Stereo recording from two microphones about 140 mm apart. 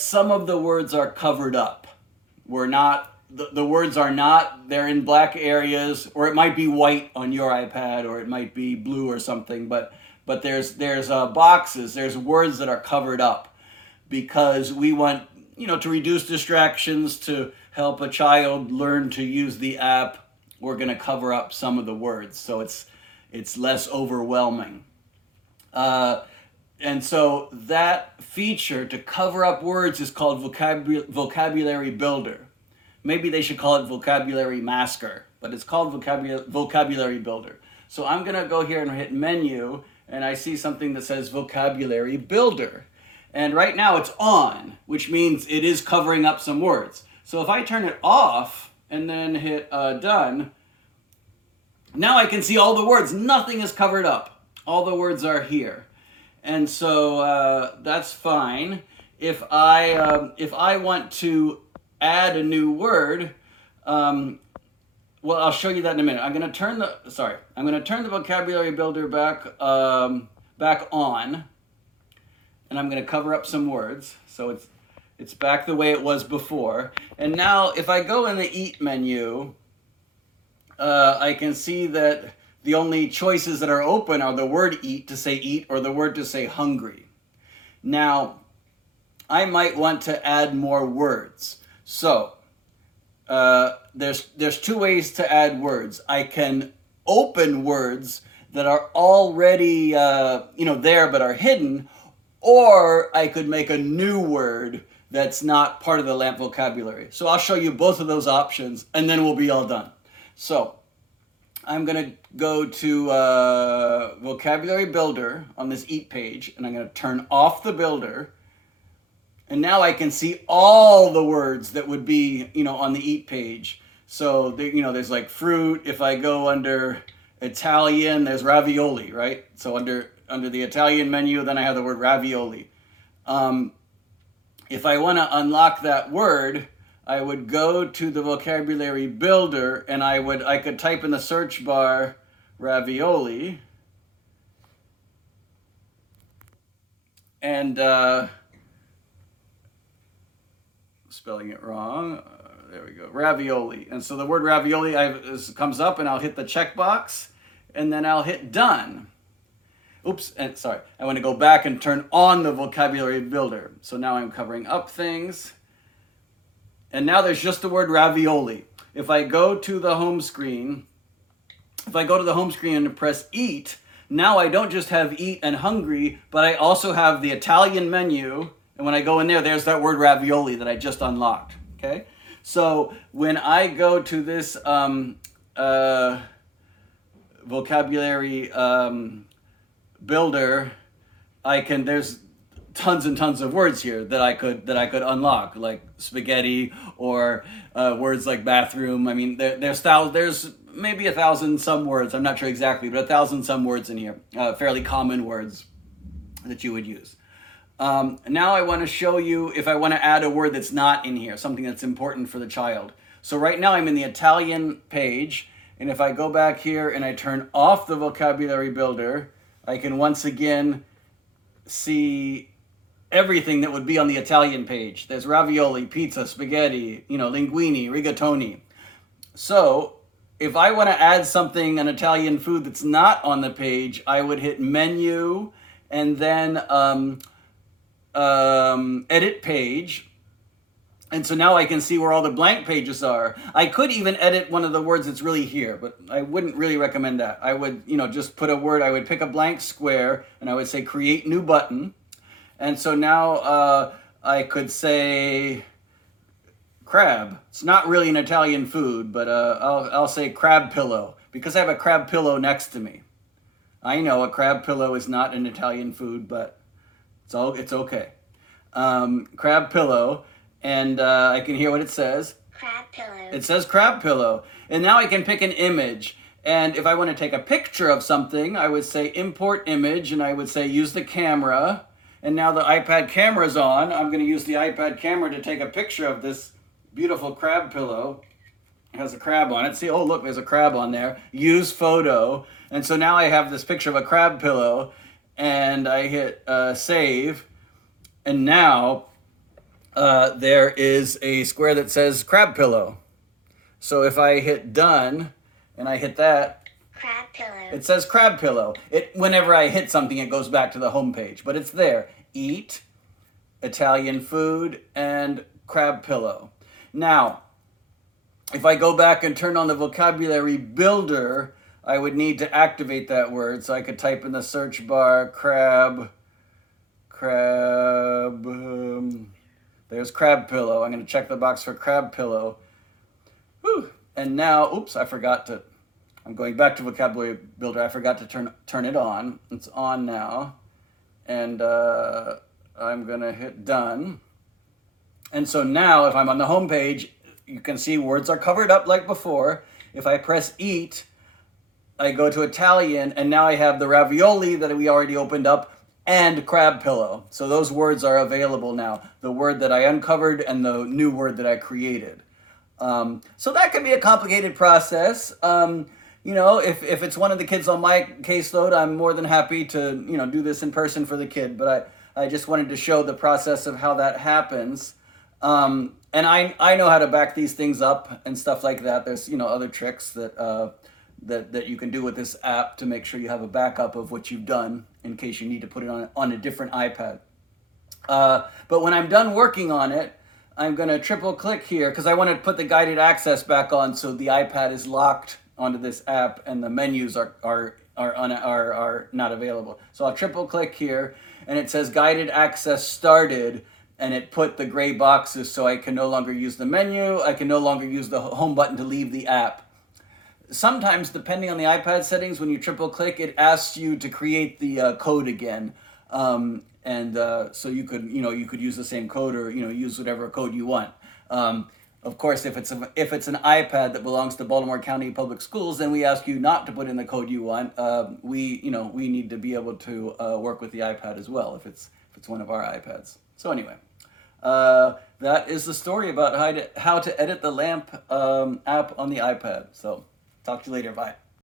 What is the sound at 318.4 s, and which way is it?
Speech, 35° right (ahead or behind).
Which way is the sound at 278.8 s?
30° right (ahead or behind).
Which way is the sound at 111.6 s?
25° right (ahead or behind).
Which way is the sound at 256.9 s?
30° right (ahead or behind).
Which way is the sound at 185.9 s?
40° right (ahead or behind).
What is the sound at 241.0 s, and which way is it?
Speech, 30° right (ahead or behind).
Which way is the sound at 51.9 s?
55° right (ahead or behind).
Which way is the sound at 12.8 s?
55° right (ahead or behind).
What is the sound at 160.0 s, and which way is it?
Speech, 45° right (ahead or behind).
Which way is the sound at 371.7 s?
30° right (ahead or behind).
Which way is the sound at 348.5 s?
40° right (ahead or behind).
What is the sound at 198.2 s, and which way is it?
Speech, 50° right (ahead or behind).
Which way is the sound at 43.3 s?
55° right (ahead or behind).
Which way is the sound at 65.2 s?
50° right (ahead or behind).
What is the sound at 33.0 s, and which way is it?
Speech, 55° right (ahead or behind).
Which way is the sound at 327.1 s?
35° right (ahead or behind).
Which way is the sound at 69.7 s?
45° right (ahead or behind).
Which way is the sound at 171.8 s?
35° right (ahead or behind).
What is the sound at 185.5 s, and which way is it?
Typing, 35° right (ahead or behind).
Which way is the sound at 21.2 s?
50° right (ahead or behind).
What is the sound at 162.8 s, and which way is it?
Speech, 35° right (ahead or behind).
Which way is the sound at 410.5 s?
35° right (ahead or behind).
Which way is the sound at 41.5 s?
90° right.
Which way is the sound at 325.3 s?
35° right (ahead or behind).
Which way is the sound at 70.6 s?
50° right (ahead or behind).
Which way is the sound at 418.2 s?
35° right (ahead or behind).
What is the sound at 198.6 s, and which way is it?
Speech, 40° right (ahead or behind).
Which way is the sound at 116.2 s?
25° right (ahead or behind).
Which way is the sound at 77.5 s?
25° right (ahead or behind).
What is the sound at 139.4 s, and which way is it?
Speech, 25° right (ahead or behind).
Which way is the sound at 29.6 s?
50° right (ahead or behind).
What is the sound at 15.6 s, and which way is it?
Speech, 55° right (ahead or behind).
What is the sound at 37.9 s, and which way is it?
Speech, 20° right (ahead or behind).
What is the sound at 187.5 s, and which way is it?
Speech, 35° right (ahead or behind).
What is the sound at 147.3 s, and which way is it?
Speech, 45° right (ahead or behind).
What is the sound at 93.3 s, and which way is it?
Speech, 20° right (ahead or behind).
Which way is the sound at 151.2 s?
35° right (ahead or behind).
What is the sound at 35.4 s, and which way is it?
Speech, 45° right (ahead or behind).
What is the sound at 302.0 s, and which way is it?
Speech, 85° right.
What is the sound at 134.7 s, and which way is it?
Speech, 25° right (ahead or behind).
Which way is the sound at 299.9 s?
40° right (ahead or behind).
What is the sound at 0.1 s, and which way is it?
Speech, 50° right (ahead or behind).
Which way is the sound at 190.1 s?
35° right (ahead or behind).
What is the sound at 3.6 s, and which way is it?
Speech, 40° right (ahead or behind).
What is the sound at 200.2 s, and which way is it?
Speech, 35° right (ahead or behind).